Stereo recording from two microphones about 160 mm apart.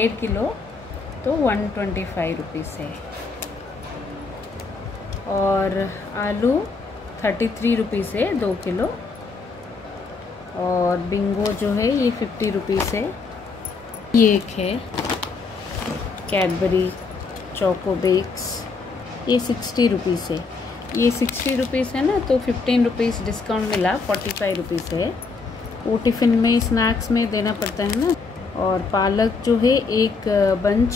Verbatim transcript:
डेढ़ किलो तो one twenty five rupees है। और आलू थर्टी थ्री रुपीज़ है दो किलो। और बिंगो जो है ये फिफ्टी रुपीज़ है। ये एक है कैडबरी चोको बेक्स, ये सिक्सटी रुपीज़ है। ये सिक्सटी रुपीज़ है ना, तो फिफ्टीन रुपीज़ डिस्काउंट मिला, फोर्टी फाइव रुपीज़ है। वो टिफ़िन में स्नैक्स में देना पड़ता है ना। और पालक जो है एक बंच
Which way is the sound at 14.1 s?
55° left (ahead or behind).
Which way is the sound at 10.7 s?
20° left (ahead or behind).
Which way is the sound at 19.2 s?
25° left (ahead or behind).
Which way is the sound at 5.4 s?
15° left (ahead or behind).